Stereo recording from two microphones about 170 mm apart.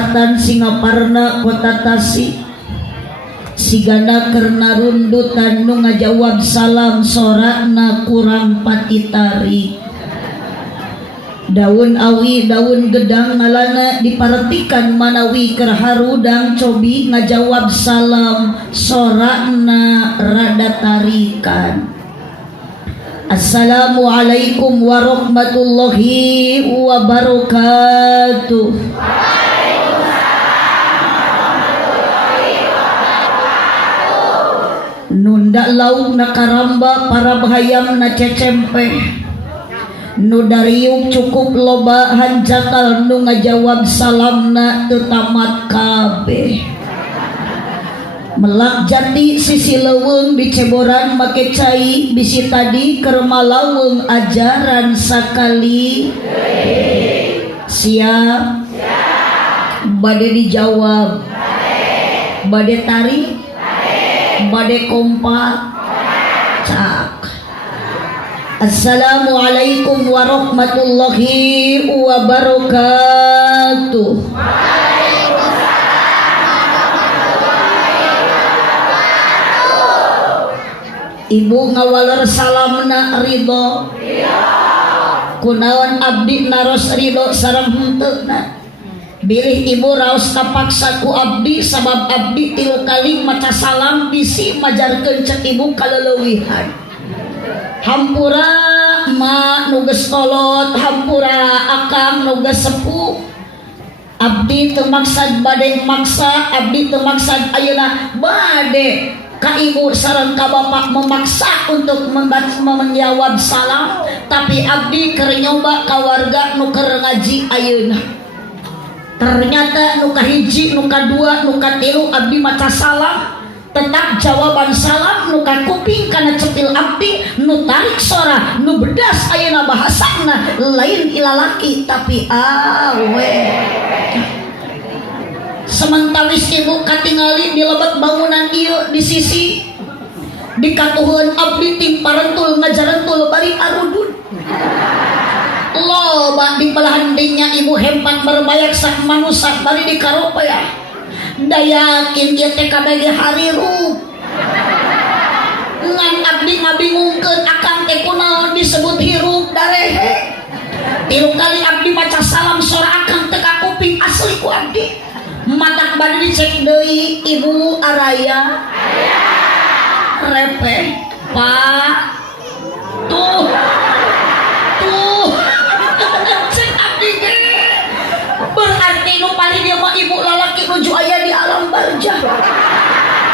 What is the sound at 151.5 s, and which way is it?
A woman's voice, 30° left (ahead or behind).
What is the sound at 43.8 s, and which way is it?
Speech, 30° left (ahead or behind).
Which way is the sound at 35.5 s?
30° left (ahead or behind).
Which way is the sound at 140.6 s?
30° left (ahead or behind).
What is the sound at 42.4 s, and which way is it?
Speech, 30° left (ahead or behind).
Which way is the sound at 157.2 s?
30° left (ahead or behind).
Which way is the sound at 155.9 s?
30° left (ahead or behind).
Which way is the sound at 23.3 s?
30° left (ahead or behind).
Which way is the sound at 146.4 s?
30° left (ahead or behind).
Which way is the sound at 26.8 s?
30° left (ahead or behind).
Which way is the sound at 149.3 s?
30° left (ahead or behind).